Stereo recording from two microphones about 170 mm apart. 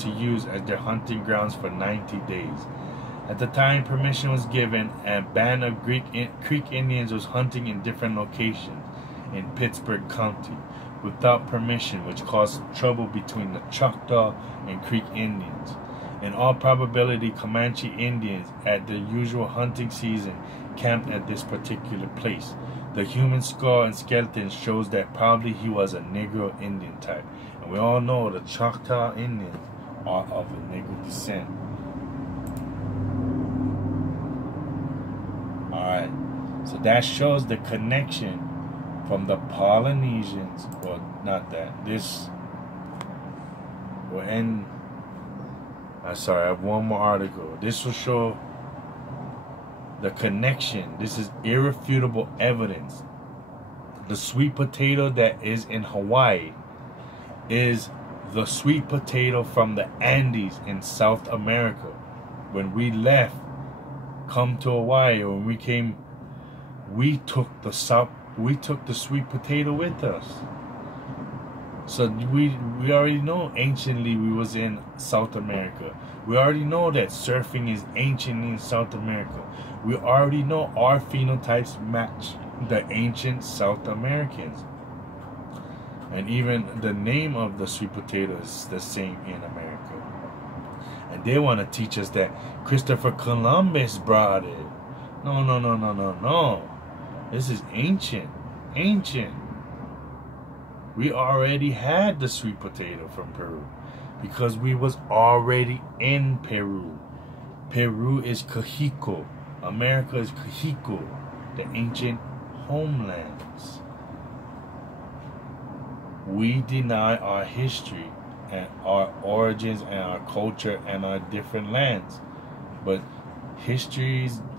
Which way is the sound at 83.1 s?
40° right (ahead or behind).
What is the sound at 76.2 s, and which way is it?
Speech, 35° right (ahead or behind).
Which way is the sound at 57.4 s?
40° right (ahead or behind).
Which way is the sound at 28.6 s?
25° right (ahead or behind).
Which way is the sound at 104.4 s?
30° right (ahead or behind).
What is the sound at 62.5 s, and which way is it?
Speech, 35° right (ahead or behind).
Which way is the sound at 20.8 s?
40° right (ahead or behind).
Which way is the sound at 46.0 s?
30° right (ahead or behind).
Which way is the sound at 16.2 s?
40° right (ahead or behind).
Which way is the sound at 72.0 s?
40° right (ahead or behind).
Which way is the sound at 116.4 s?
40° right (ahead or behind).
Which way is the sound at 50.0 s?
35° right (ahead or behind).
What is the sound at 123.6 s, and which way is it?
Speech, 40° right (ahead or behind).